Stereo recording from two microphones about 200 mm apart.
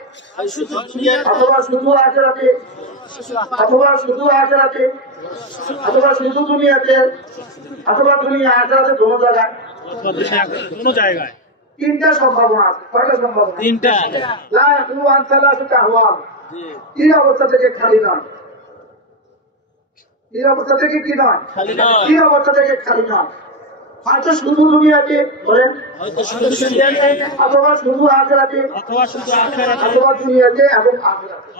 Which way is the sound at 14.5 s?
60° right (ahead or behind).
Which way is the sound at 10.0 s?
60° left (ahead or behind).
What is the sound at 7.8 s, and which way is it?
A man's voice, 50° right (ahead or behind).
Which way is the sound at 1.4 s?
5° left (ahead or behind).